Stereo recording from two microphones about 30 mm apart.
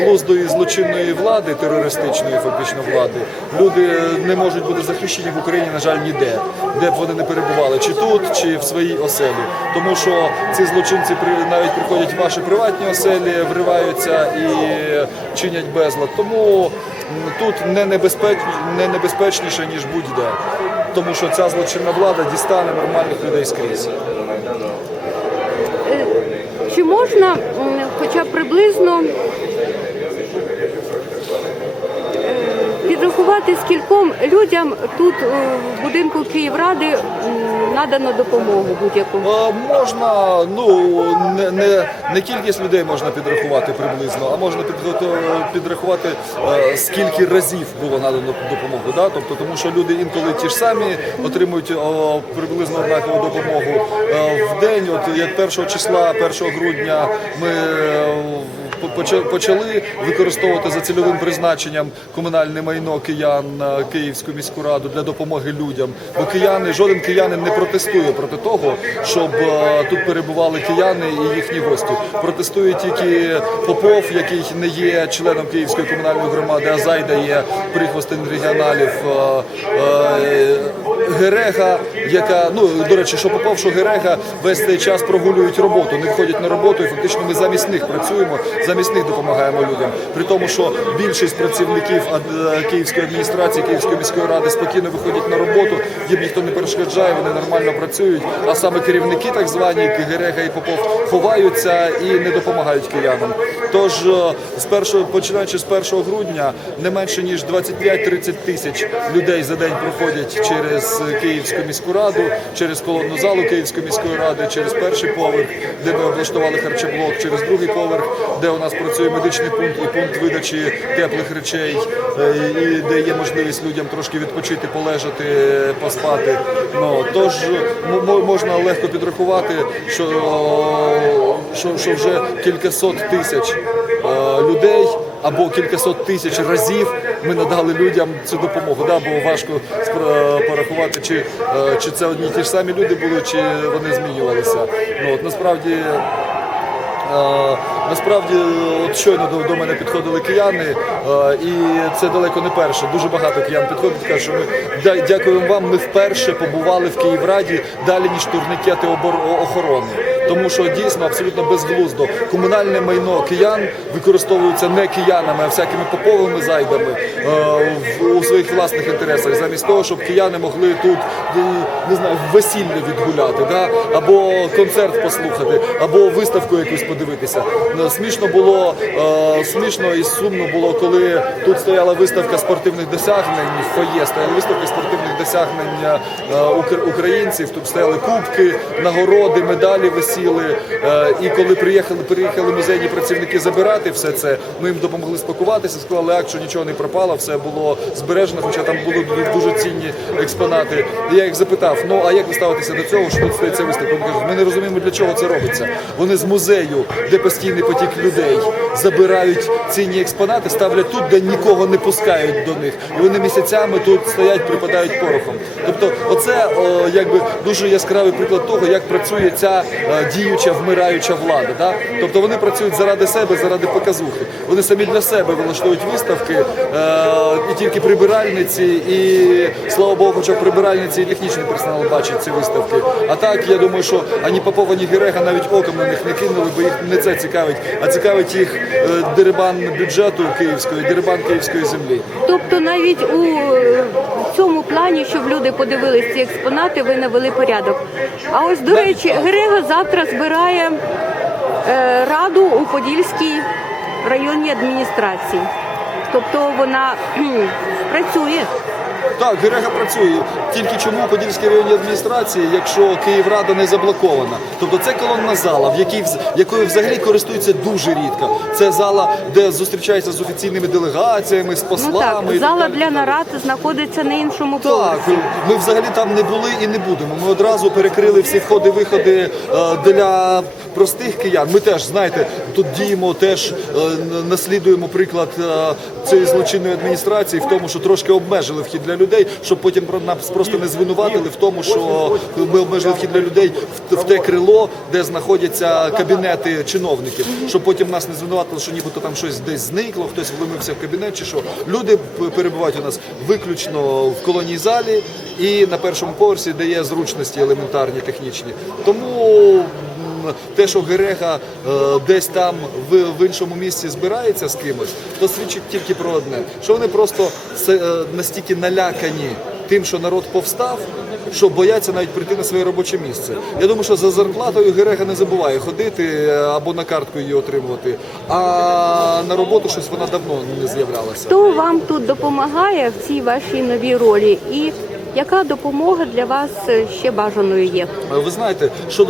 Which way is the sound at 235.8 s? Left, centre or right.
Centre.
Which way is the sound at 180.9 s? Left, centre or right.
Centre.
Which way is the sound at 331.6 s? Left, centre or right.
Right.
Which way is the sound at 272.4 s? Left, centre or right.
Right.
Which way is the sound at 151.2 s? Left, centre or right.
Centre.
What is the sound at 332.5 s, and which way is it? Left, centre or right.
Speech, right.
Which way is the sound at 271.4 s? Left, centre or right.
Centre.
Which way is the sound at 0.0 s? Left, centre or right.
Centre.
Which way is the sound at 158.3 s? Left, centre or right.
Centre.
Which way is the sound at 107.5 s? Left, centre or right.
Centre.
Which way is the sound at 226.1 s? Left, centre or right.
Centre.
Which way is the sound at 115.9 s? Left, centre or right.
Centre.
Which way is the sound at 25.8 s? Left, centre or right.
Right.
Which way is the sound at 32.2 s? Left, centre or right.
Right.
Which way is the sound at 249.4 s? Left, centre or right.
Right.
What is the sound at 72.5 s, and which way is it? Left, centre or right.
A man's voice, centre.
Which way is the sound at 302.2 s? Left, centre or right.
Centre.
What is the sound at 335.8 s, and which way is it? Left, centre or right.
Speech, right.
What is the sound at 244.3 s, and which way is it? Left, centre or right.
A woman's voice, right.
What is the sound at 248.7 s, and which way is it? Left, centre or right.
Speech, right.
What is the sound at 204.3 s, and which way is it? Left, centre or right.
A man's voice, centre.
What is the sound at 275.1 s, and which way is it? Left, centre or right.
Speech, right.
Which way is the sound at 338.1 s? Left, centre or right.
Centre.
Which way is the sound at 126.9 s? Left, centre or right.
Centre.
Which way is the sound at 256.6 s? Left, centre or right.
Right.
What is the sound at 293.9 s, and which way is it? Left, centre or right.
Speech, centre.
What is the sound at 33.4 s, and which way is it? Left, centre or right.
Speech, right.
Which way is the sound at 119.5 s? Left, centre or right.
Centre.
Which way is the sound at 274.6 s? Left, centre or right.
Centre.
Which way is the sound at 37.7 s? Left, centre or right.
Right.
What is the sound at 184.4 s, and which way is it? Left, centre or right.
Speech, right.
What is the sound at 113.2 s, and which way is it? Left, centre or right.
A man's voice, centre.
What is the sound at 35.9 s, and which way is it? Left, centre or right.
Speech, right.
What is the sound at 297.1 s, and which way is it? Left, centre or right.
Speech, centre.